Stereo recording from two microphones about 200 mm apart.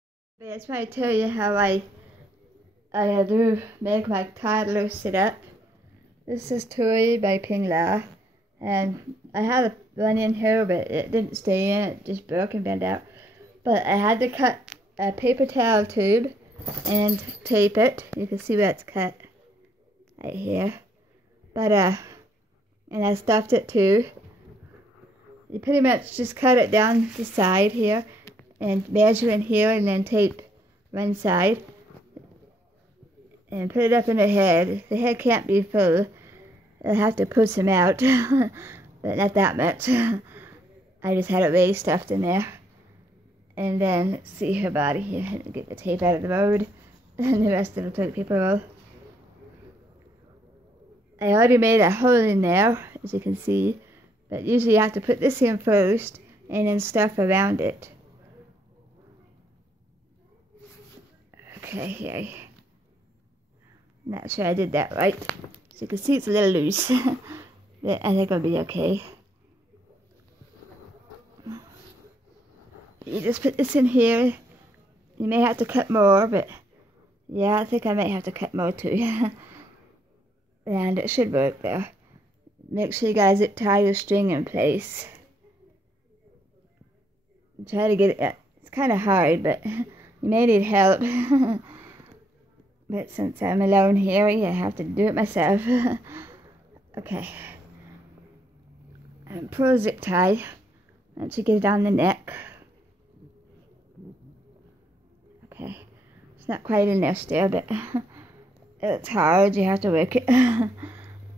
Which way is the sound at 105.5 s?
10° right (ahead or behind).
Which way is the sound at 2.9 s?
10° right (ahead or behind).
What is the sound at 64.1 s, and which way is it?
Speech, 10° right (ahead or behind).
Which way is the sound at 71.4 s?
20° right (ahead or behind).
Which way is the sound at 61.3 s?
10° right (ahead or behind).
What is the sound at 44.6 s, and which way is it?
Speech, 10° right (ahead or behind).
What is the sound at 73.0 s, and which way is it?
Speech, 10° right (ahead or behind).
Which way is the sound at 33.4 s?
10° right (ahead or behind).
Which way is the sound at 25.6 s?
10° right (ahead or behind).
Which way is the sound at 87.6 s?
10° right (ahead or behind).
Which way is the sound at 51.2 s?
10° right (ahead or behind).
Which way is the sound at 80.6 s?
10° right (ahead or behind).